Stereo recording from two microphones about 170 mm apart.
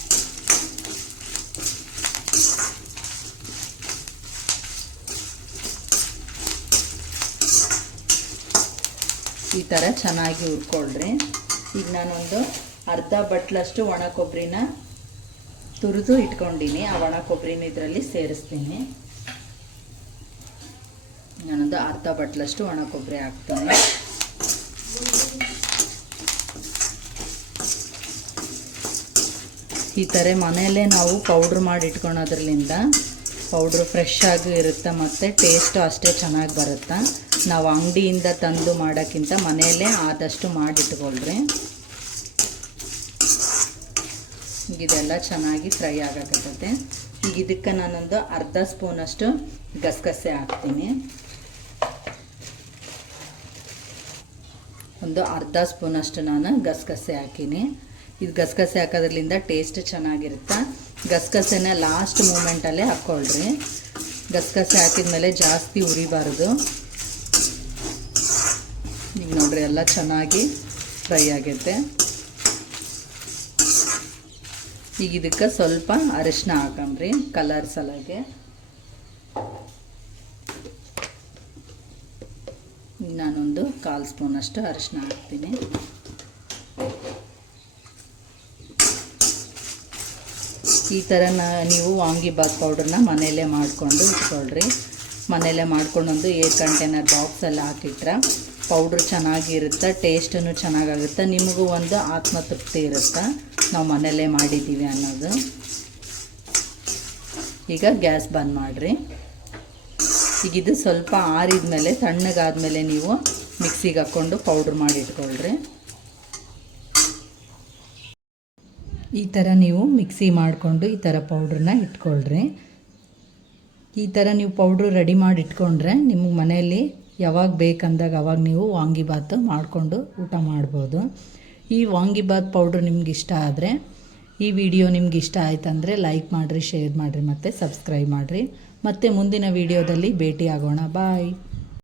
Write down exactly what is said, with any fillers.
ಈ ಥರ ಚೆನ್ನಾಗಿ ಹುರ್ಕೊಳ್ರಿ. ಈಗ ನಾನೊಂದು ಅರ್ಧ ಬಟ್ಲಷ್ಟು ಒಣ ಕೊಬ್ಬರಿನ ತುರಿದು ಇಟ್ಕೊಂಡಿನಿ. ಆ ಒಣ ಕೊಬ್ಬರಿನ ಇದರಲ್ಲಿ ಸೇರಿಸ್ತೀನಿ. ನಾನೊಂದು ಅರ್ಧ ಬಟ್ಲಷ್ಟು ಒಣ ಕೊಬ್ಬರಿ ಹಾಕ್ತೀನಿ. ಈ ಥರ ಮನೆಯಲ್ಲೇ ನಾವು ಪೌಡ್ರ್ ಮಾಡಿ ಇಟ್ಕೊಳೋದ್ರಲ್ಲಿಂದ ಪೌಡ್ರು ಫ್ರೆಶ್ ಆಗಿ ಇರುತ್ತೆ ಮತ್ತು ಟೇಸ್ಟು ಅಷ್ಟೇ ಚೆನ್ನಾಗಿ ಬರುತ್ತೆ. ನಾವು ಅಂಗಡಿಯಿಂದ ತಂದು ಮಾಡೋಕ್ಕಿಂತ ಮನೆಯಲ್ಲೇ ಆದಷ್ಟು ಮಾಡಿಟ್ಕೊಳ್ರಿ. ಇದೆಲ್ಲ ಚೆನ್ನಾಗಿ ಫ್ರೈ ಆಗಕತ್ತೈತೆ. ಈಗ ಇದಕ್ಕೆ ನಾನೊಂದು ಅರ್ಧ ಸ್ಪೂನಷ್ಟು ಗಸಗಸೆ ಹಾಕ್ತೀನಿ. ಒಂದು ಅರ್ಧ ಸ್ಪೂನಷ್ಟು ನಾನು ಗಸಗಸೆ ಹಾಕೀನಿ. ಇದು ಗಸಗಸೆ ಹಾಕೋದ್ರಿಂದ ಟೇಸ್ಟ್ ಚೆನ್ನಾಗಿರುತ್ತೆ. ಗಸಗಸೆನ ಲಾಸ್ಟ್ ಮೂಮೆಂಟಲ್ಲೇ ಹಾಕ್ಕೊಳ್ರಿ. ಗಸಗಸೆ ಹಾಕಿದ್ಮೇಲೆ ಜಾಸ್ತಿ ಉರಿಬಾರ್ದು. ಈಗ ನೋಡ್ರಿ ಎಲ್ಲ ಚೆನ್ನಾಗಿ ಫ್ರೈ ಆಗೈತೆ. ಈಗ ಇದಕ್ಕೆ ಸ್ವಲ್ಪ ಅರಿಶಿನ ಹಾಕಂಬ್ರಿ ಕಲರ್ ಸಲಾಗೆ. ನಾನೊಂದು ಕಾಲು ಸ್ಪೂನಷ್ಟು ಅರಿಶಿನ ಹಾಕ್ತೀನಿ. ಈ ಥರ ನೀವು ವಾಂಗಿಬಾತ್ ಪೌಡ್ರನ್ನ ಮನೆಯಲ್ಲೇ ಮಾಡಿಕೊಂಡು ಇಟ್ಕೊಳ್ರಿ. ಮನೆಯಲ್ಲೇ ಮಾಡ್ಕೊಂಡೊಂದು ಏರ್ ಕಂಟೈನರ್ ಬಾಕ್ಸಲ್ಲಿ ಹಾಕಿಟ್ರೆ ಪೌಡ್ರ್ ಚೆನ್ನಾಗಿರುತ್ತೆ, ಟೇಸ್ಟೂ ಚೆನ್ನಾಗಾಗುತ್ತೆ. ನಿಮಗೂ ಒಂದು ಆತ್ಮತೃಪ್ತಿ ಇರುತ್ತೆ ನಾವು ಮನೆಯಲ್ಲೇ ಮಾಡಿದ್ದೀವಿ ಅನ್ನೋದು. ಈಗ ಗ್ಯಾಸ್ ಬಂದ್ ಮಾಡಿರಿ. ಈಗ ಇದು ಸ್ವಲ್ಪ ಆರಿದ ಮೇಲೆ ತಣ್ಣಗಾದ್ಮೇಲೆ ನೀವು ಮಿಕ್ಸಿಗೆ ಹಾಕ್ಕೊಂಡು ಪೌಡ್ರ್ ಮಾಡಿ ಇಟ್ಕೊಳ್ರಿ. ಈ ಥರ ನೀವು ಮಿಕ್ಸಿ ಮಾಡಿಕೊಂಡು ಈ ಥರ ಪೌಡ್ರನ್ನ ಇಟ್ಕೊಳ್ರಿ. ಈ ಥರ ನೀವು ಪೌಡ್ರು ರೆಡಿ ಮಾಡಿ ಇಟ್ಕೊಂಡ್ರೆ ನಿಮಗೆ ಮನೆಯಲ್ಲಿ ಯಾವಾಗ ಬೇಕಂದಾಗ ಅವಾಗ ನೀವು ವಾಂಗಿಬಾತು ಮಾಡಿಕೊಂಡು ಊಟ ಮಾಡ್ಬೋದು. ಈ ವಾಂಗಿಬಾತ್ ಪೌಡ್ರು ನಿಮ್ಗೆ ಇಷ್ಟ ಆದರೆ, ಈ ವಿಡಿಯೋ ನಿಮ್ಗೆ ಇಷ್ಟ ಆಯ್ತಂದರೆ ಲೈಕ್ ಮಾಡಿರಿ, ಶೇರ್ ಮಾಡಿರಿ ಮತ್ತು ಸಬ್ಸ್ಕ್ರೈಬ್ ಮಾಡಿರಿ. ಮತ್ತು ಮುಂದಿನ ವಿಡಿಯೋದಲ್ಲಿ ಭೇಟಿ ಆಗೋಣ. ಬಾಯ್.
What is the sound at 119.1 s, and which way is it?
Speech, 50° right (ahead or behind).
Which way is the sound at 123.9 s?
50° right (ahead or behind).